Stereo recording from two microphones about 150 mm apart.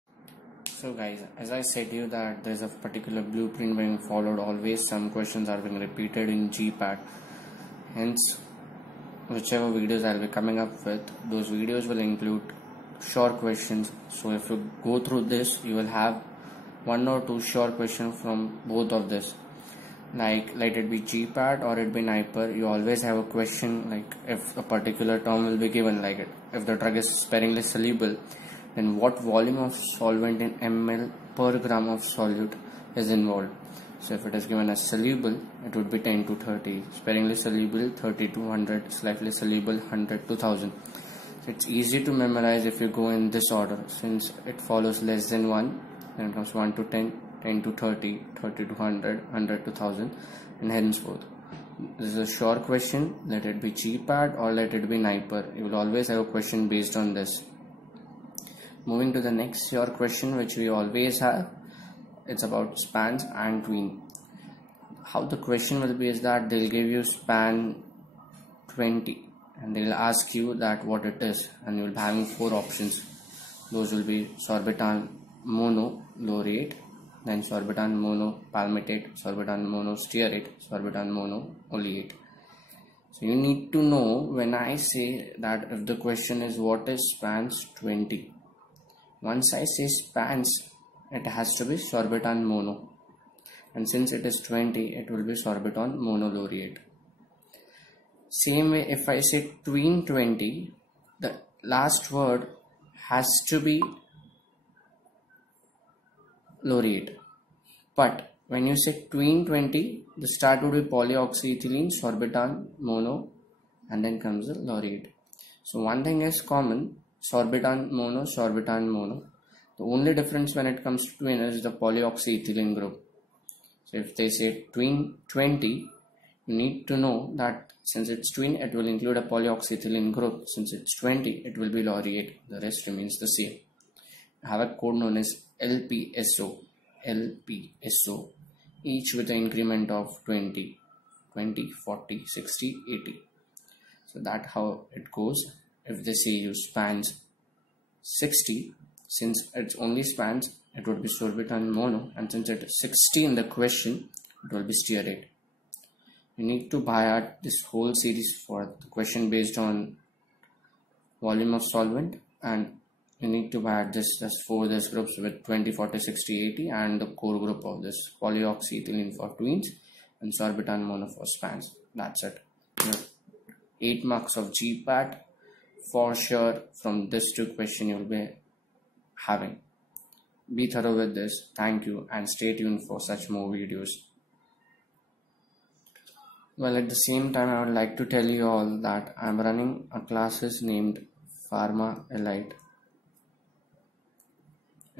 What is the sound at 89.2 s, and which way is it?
Speech, 20° left (ahead or behind).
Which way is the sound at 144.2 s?
25° left (ahead or behind).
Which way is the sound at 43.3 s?
25° left (ahead or behind).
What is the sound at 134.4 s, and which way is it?
Speech, 25° left (ahead or behind).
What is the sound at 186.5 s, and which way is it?
Speech, 25° left (ahead or behind).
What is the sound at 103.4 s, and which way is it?
Speech, 25° left (ahead or behind).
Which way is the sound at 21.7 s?
15° left (ahead or behind).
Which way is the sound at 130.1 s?
25° left (ahead or behind).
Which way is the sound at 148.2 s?
20° left (ahead or behind).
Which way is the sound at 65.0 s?
25° left (ahead or behind).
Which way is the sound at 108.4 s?
25° left (ahead or behind).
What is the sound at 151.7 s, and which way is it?
Speech, 20° left (ahead or behind).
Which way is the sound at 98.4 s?
25° left (ahead or behind).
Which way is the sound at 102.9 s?
25° left (ahead or behind).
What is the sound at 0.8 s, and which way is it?
Speech, 15° left (ahead or behind).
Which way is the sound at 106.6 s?
25° left (ahead or behind).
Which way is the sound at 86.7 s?
25° left (ahead or behind).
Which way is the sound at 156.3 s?
20° left (ahead or behind).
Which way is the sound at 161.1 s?
20° left (ahead or behind).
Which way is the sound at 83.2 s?
25° left (ahead or behind).